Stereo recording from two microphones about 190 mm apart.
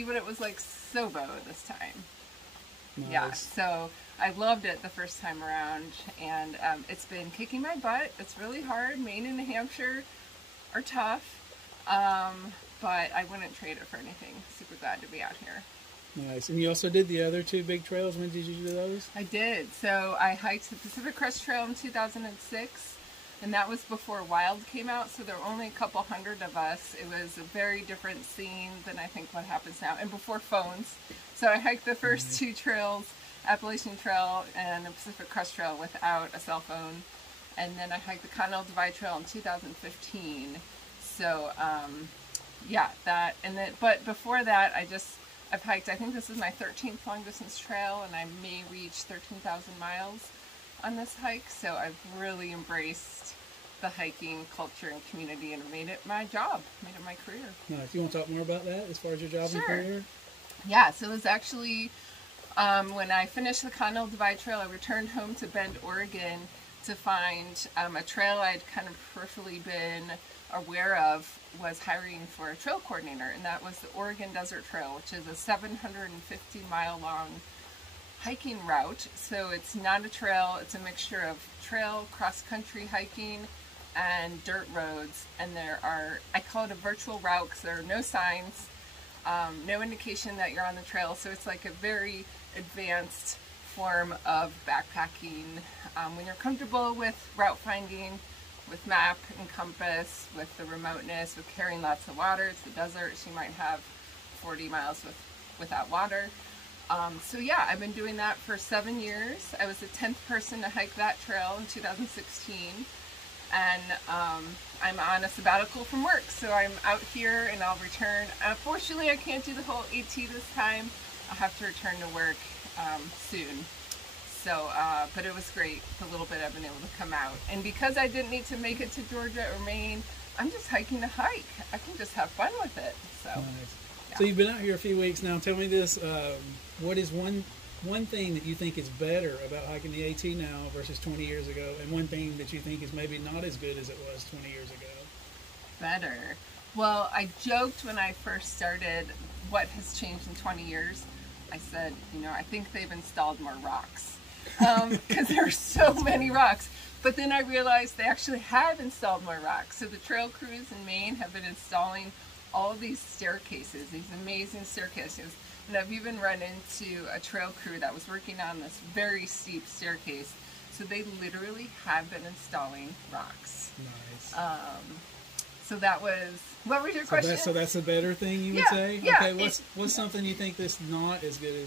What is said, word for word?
But it was like Sobo this time. Nice. Yeah, so I loved it the first time around, and um, it's been kicking my butt. It's really hard. Maine and New Hampshire are tough, um, but I wouldn't trade it for anything. Super glad to be out here. Nice. And you also did the other two big trails. When did you do those? I did. So I hiked the Pacific Crest Trail in two thousand six, and that was before Wild came out, so there were only a couple hundred of us. It was a very different scene than I think what happens now, and before phones. So I hiked the first mm-hmm. two trails, Appalachian Trail and the Pacific Crest Trail, without a cell phone. And then I hiked the Continental Divide Trail in two thousand fifteen. So, um, yeah, that, and then, but before that, I just, I've hiked, I think this is my thirteenth long distance trail, and I may reach thirteen thousand miles on this hike. So I've really embraced the hiking culture and community and made it my job, made it my career. Nice. You want to talk more about that as far as your job sure. and career? Yeah, so it was actually, um, when I finished the Continental Divide Trail, I returned home to Bend, Oregon to find um, a trail I'd kind of peripherally been aware of was hiring for a trail coordinator, and that was the Oregon Desert Trail, which is a seven hundred fifty mile long hiking route. So it's not a trail, it's a mixture of trail, cross-country hiking, and dirt roads. And there are, I call it a virtual route because there are no signs, um, no indication that you're on the trail, so it's like a very advanced form of backpacking. Um, when you're comfortable with route finding, with map and compass, with the remoteness, with carrying lots of water, it's the desert, so you might have forty miles with, without water. Um, so yeah, I've been doing that for seven years. I was the tenth person to hike that trail in two thousand sixteen, and um, I'm on a sabbatical from work, so I'm out here and I'll return. Unfortunately, I can't do the whole AT this time. I'll have to return to work um, soon. So, uh, but it was great, the little bit I've been able to come out. And because I didn't need to make it to Georgia or Maine, I'm just hiking to hike. I can just have fun with it. So, nice. Yeah. So you've been out here a few weeks now. Tell me this, um, what is one one thing that you think is better about hiking the AT now versus twenty years ago, and one thing that you think is maybe not as good as it was twenty years ago? Better. Well, I joked when I first started, what has changed in twenty years? I said, you know, I think they've installed more rocks. Because um, there are so many rocks. But then I realized they actually have installed more rocks. So the trail crews in Maine have been installing all of these staircases, these amazing staircases. And I've even run into a trail crew that was working on this very steep staircase. So they literally have been installing rocks. Nice. Um, so that was, what was your so question? That, so that's a better thing you would yeah, say? Yeah, okay, what's, what's something you think that's not as good as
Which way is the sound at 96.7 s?
Centre (ahead or behind).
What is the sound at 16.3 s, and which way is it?
Speech, 45° right (ahead or behind).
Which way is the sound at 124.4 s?
Centre (ahead or behind).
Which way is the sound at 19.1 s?
Centre (ahead or behind).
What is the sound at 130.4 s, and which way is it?
Speech, centre (ahead or behind).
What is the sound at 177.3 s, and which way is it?
Speech, 60° right (ahead or behind).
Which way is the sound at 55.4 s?
Centre (ahead or behind).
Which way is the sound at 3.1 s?
Centre (ahead or behind).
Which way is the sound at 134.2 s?
60° right (ahead or behind).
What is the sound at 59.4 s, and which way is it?
A woman's voice, 5° right (ahead or behind).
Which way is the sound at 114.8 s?
5° right (ahead or behind).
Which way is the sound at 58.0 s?
50° right (ahead or behind).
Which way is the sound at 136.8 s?
55° right (ahead or behind).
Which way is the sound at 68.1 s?
5° right (ahead or behind).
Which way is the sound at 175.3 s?
Centre (ahead or behind).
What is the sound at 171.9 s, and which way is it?
Speech, centre (ahead or behind).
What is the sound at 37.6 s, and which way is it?
Speech, 5° right (ahead or behind).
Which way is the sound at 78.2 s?
Centre (ahead or behind).